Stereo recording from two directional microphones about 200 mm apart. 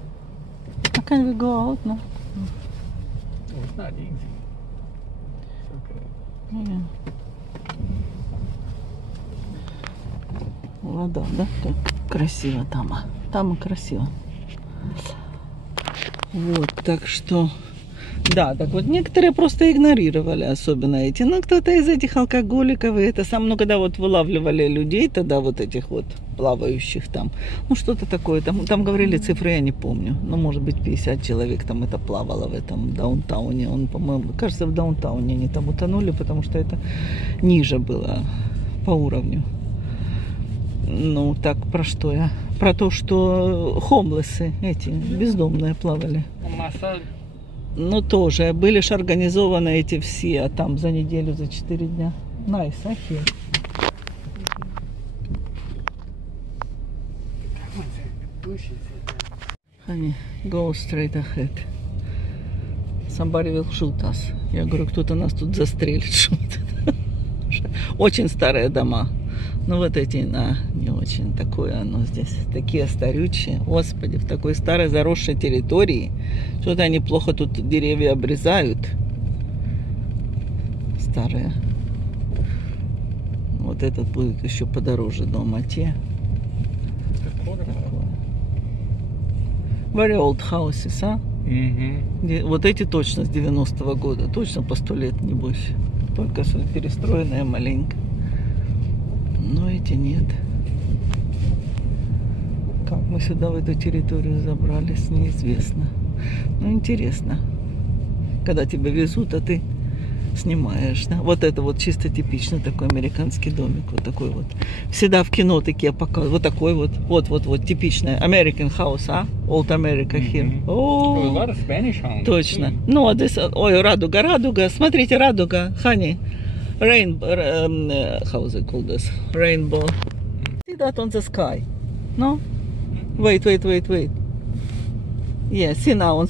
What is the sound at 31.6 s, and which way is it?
Speech, 15° right (ahead or behind).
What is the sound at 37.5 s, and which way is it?
Speech, 15° right (ahead or behind).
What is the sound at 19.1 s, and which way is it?
Speech, 5° right (ahead or behind).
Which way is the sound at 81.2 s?
15° right (ahead or behind).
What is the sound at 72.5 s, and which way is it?
Speech, 10° right (ahead or behind).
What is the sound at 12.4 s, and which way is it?
Speech, 5° left (ahead or behind).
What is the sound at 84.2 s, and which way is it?
Speech, 20° right (ahead or behind).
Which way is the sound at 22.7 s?
10° right (ahead or behind).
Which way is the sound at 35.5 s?
25° left (ahead or behind).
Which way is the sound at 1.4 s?
35° right (ahead or behind).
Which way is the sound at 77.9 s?
20° right (ahead or behind).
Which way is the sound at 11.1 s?
10° right (ahead or behind).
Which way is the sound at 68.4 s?
10° right (ahead or behind).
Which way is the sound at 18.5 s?
5° left (ahead or behind).